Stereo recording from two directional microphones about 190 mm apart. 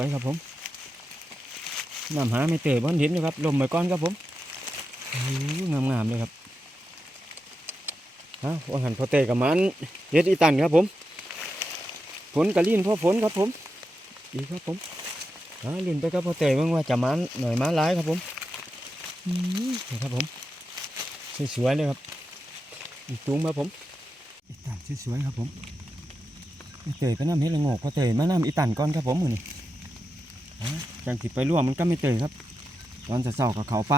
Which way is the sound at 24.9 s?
15° right (ahead or behind).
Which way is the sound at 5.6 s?
10° right (ahead or behind).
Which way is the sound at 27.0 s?
20° right (ahead or behind).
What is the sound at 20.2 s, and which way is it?
Speech, 35° left (ahead or behind).